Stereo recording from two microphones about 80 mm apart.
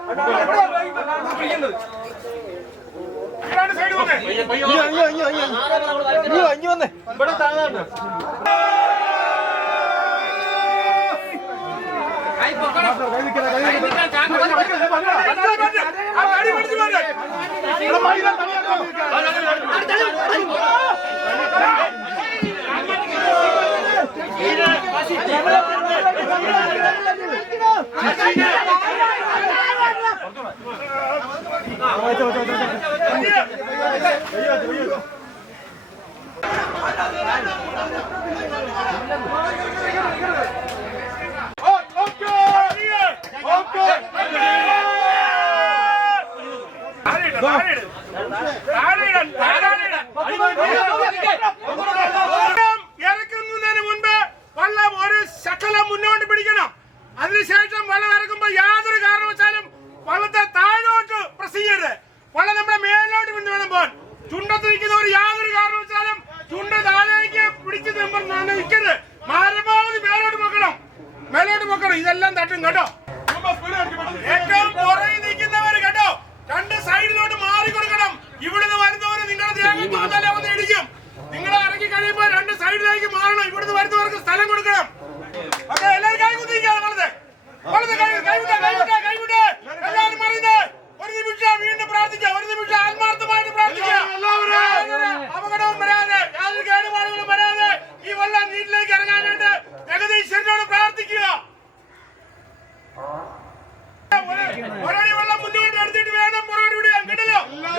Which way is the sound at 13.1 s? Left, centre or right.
Left.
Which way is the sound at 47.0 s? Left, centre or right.
Right.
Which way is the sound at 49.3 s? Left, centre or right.
Right.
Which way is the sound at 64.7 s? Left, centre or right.
Centre.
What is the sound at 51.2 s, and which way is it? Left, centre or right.
Speech, right.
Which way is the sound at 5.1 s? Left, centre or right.
Centre.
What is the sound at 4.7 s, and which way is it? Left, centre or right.
Speech, centre.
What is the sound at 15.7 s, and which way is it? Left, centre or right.
Speech, centre.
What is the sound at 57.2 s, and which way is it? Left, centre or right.
A man's voice, centre.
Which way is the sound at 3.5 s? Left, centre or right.
Centre.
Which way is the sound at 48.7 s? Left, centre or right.
Centre.